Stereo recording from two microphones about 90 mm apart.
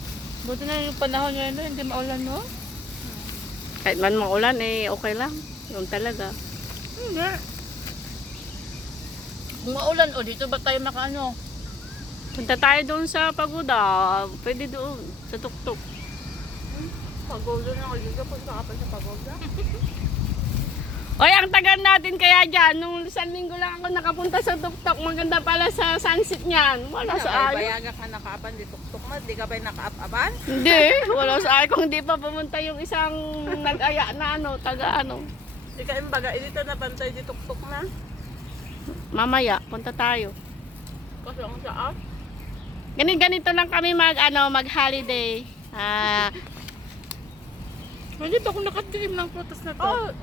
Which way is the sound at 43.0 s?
10° left (ahead or behind).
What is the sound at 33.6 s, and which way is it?
Speech, 15° left (ahead or behind).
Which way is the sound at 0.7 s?
50° right (ahead or behind).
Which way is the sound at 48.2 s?
90° right.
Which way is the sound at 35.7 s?
25° right (ahead or behind).